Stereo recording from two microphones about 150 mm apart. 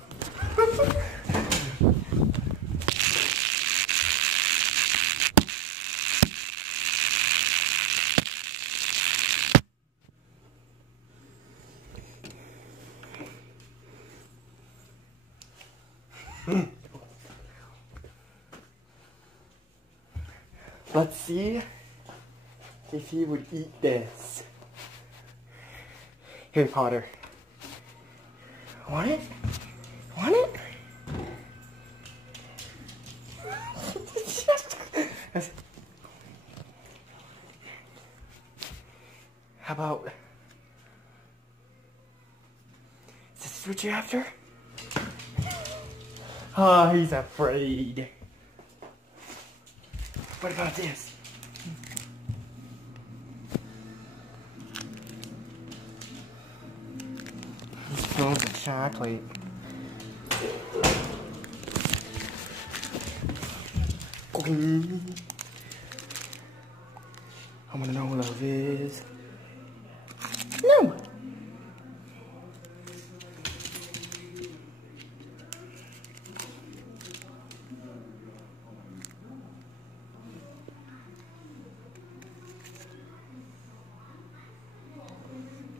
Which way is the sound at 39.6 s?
5° right (ahead or behind).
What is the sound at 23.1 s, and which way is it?
Speech, 30° right (ahead or behind).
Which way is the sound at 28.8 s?
20° right (ahead or behind).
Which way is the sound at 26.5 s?
Centre (ahead or behind).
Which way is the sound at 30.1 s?
15° right (ahead or behind).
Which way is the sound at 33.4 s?
35° right (ahead or behind).